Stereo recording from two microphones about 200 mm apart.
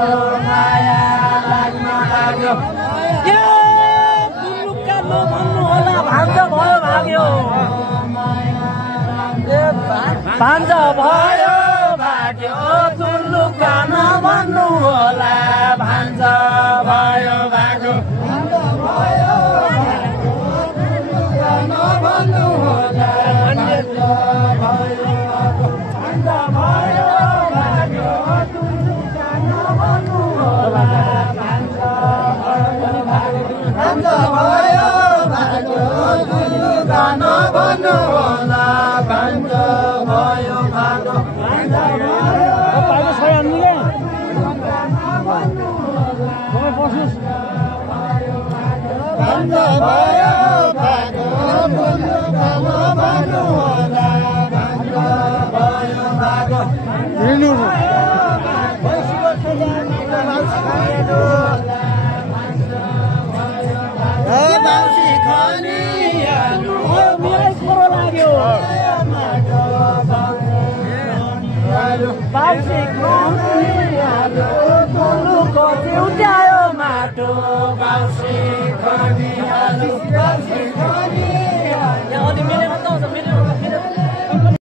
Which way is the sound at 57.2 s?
45° left (ahead or behind).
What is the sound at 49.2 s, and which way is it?
Music, 70° right (ahead or behind).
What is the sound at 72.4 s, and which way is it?
Music, 20° left (ahead or behind).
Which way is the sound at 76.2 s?
15° left (ahead or behind).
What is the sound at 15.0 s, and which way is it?
Music, 70° right (ahead or behind).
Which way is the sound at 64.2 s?
50° right (ahead or behind).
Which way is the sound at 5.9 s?
15° left (ahead or behind).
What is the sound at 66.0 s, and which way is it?
Music, 50° right (ahead or behind).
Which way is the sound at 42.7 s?
30° left (ahead or behind).